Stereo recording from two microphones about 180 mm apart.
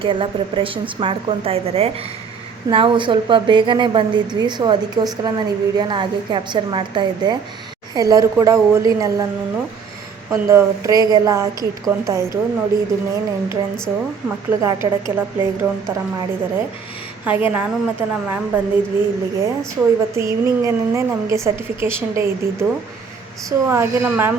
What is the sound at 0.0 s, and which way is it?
A woman's voice, 30° right (ahead or behind).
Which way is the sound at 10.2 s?
15° right (ahead or behind).